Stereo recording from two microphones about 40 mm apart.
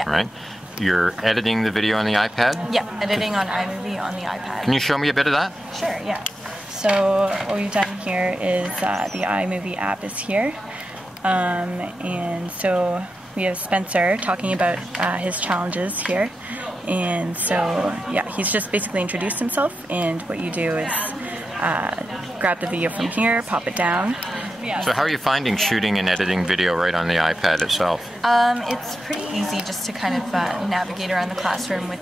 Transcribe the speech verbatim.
Right? You're editing the video on the iPad? Yeah, editing on iMovie on the iPad. Can you show me a bit of that? Sure, yeah. So what we've done here is uh, the iMovie app is here. Um, and so we have Spencer talking about uh, his challenges here. And so, yeah, he's just basically introduced himself, and what you do is uh, grab the video from here, pop it down. So how are you finding shooting and editing video right on the iPad itself? Um, it's pretty easy just to kind of uh, navigate around the classroom with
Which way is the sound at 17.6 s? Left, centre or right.
Right.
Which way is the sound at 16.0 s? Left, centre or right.
Right.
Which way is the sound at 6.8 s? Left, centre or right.
Right.